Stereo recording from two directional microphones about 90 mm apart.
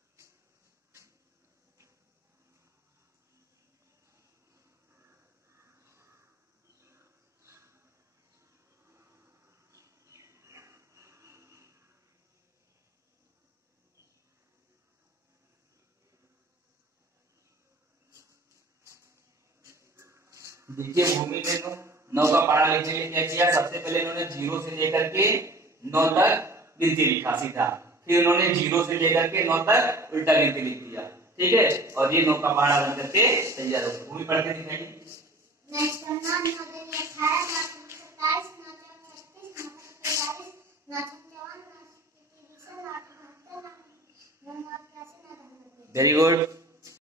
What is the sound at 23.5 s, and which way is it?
A man's voice, 30° right (ahead or behind).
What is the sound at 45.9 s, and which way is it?
A man's voice, 35° right (ahead or behind).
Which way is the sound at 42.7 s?
30° right (ahead or behind).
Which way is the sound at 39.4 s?
30° right (ahead or behind).